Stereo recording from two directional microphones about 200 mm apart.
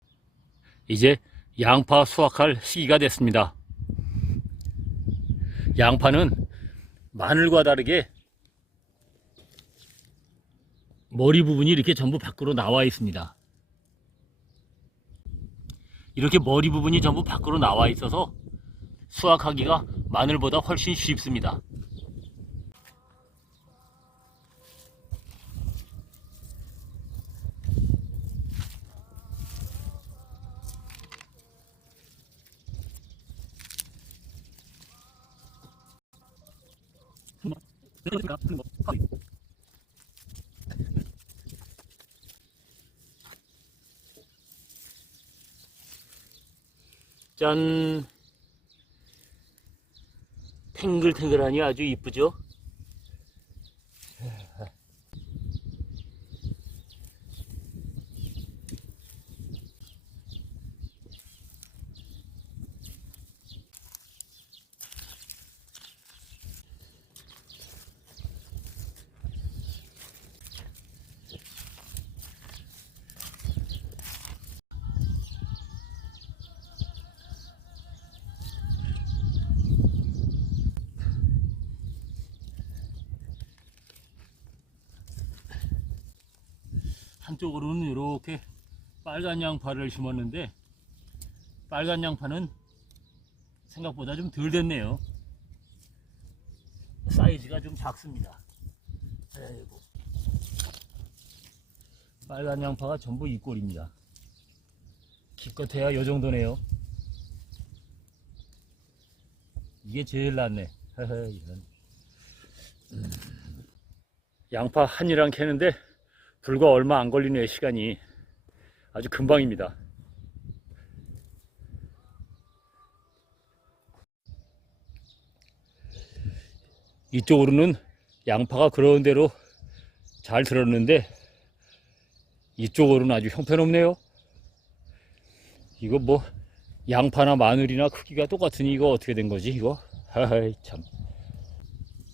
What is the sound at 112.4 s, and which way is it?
Wild animals, 20° right (ahead or behind).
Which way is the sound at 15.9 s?
5° right (ahead or behind).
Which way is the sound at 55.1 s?
5° right (ahead or behind).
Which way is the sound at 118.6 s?
5° right (ahead or behind).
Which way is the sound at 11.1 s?
5° right (ahead or behind).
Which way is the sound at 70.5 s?
10° right (ahead or behind).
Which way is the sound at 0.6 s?
5° right (ahead or behind).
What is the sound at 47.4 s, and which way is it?
Speech, 5° right (ahead or behind).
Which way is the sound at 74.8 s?
60° left (ahead or behind).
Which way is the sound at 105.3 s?
20° right (ahead or behind).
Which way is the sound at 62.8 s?
10° right (ahead or behind).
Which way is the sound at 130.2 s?
Centre (ahead or behind).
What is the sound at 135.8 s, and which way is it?
Speech, centre (ahead or behind).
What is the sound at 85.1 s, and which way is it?
Clip-clop, 10° left (ahead or behind).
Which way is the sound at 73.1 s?
5° right (ahead or behind).